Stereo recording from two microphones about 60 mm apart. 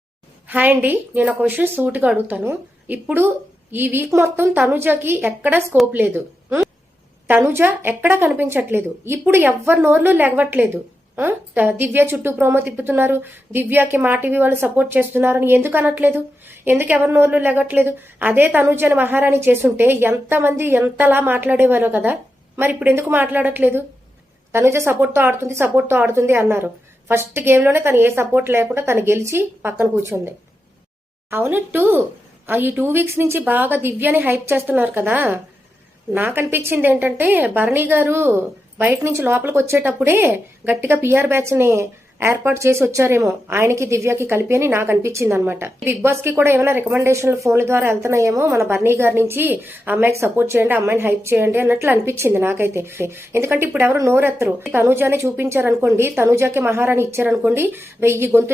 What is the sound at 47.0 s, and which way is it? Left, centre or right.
Speech, right.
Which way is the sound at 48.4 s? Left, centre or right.
Right.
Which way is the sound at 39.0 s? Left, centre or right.
Right.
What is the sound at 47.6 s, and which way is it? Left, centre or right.
A woman's voice, right.